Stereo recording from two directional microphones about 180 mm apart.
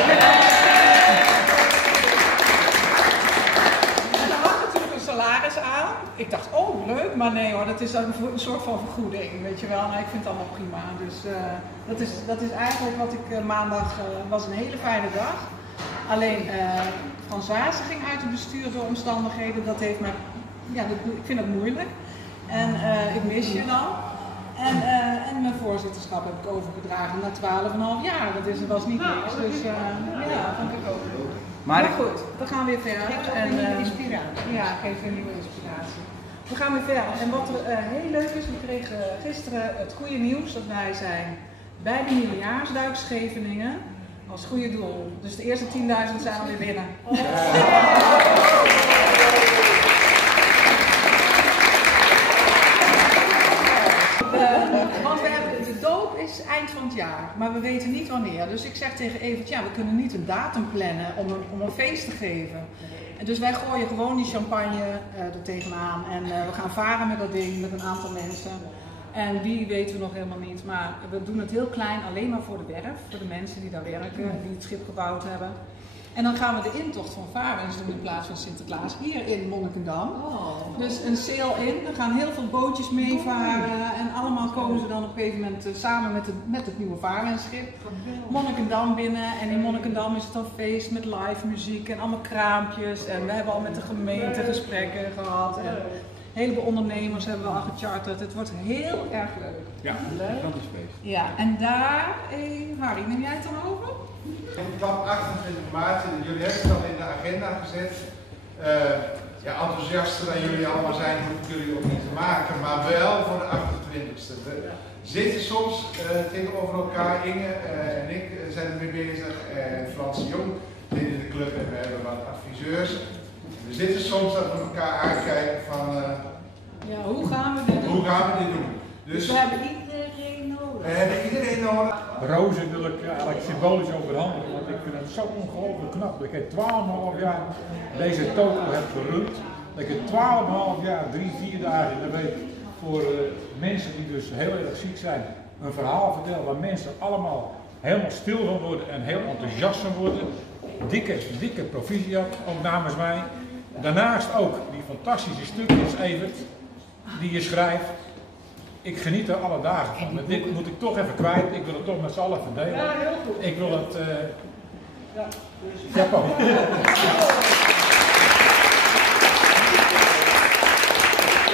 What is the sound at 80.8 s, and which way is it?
A man's voice, 25° right (ahead or behind).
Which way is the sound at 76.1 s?
15° right (ahead or behind).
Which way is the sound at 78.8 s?
30° right (ahead or behind).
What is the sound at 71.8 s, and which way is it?
A woman's voice, 10° right (ahead or behind).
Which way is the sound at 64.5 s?
10° right (ahead or behind).